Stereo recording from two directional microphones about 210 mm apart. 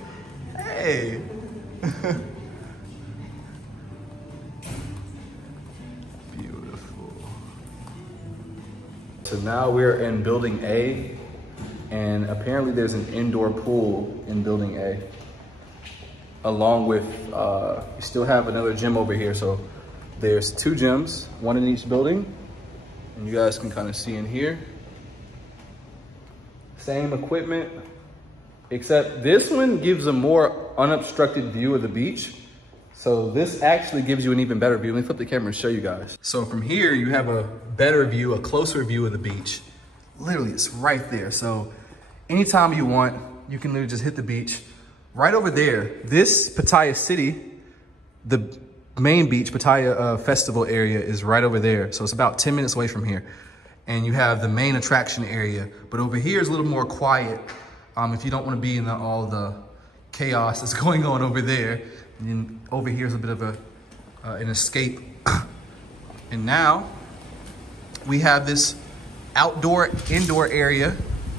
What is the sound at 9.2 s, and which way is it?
Speech, 5° right (ahead or behind).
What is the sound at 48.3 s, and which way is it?
A man's voice, 15° left (ahead or behind).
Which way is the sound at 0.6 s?
15° left (ahead or behind).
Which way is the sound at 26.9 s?
5° right (ahead or behind).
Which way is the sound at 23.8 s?
Centre (ahead or behind).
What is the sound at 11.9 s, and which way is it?
Speech, 10° right (ahead or behind).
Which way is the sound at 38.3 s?
25° left (ahead or behind).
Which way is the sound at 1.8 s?
5° left (ahead or behind).